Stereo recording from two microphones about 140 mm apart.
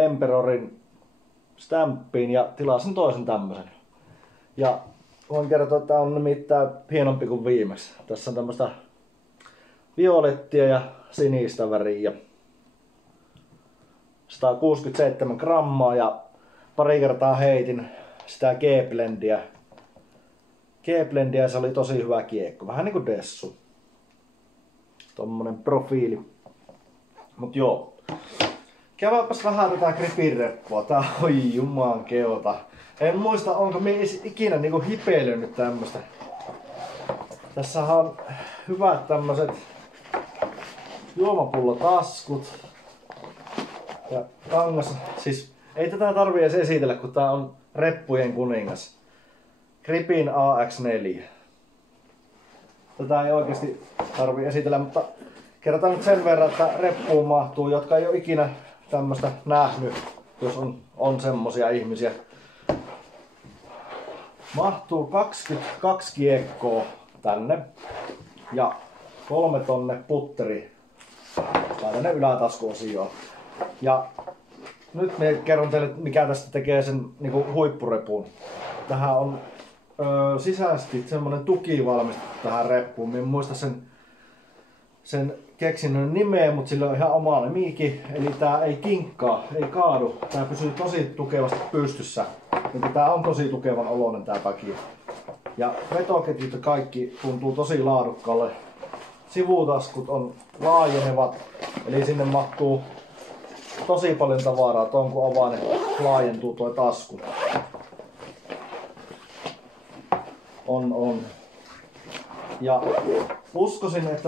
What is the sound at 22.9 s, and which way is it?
Speech, 5° right (ahead or behind).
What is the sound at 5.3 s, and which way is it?
Speech, 15° right (ahead or behind).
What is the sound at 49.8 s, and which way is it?
Speech, 10° right (ahead or behind).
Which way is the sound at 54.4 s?
10° right (ahead or behind).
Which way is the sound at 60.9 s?
10° right (ahead or behind).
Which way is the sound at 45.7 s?
10° right (ahead or behind).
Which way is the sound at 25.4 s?
10° right (ahead or behind).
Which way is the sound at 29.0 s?
5° right (ahead or behind).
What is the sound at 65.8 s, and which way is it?
Speech, 15° right (ahead or behind).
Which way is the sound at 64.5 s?
10° right (ahead or behind).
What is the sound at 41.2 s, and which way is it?
Speech, 5° right (ahead or behind).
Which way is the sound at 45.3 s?
10° right (ahead or behind).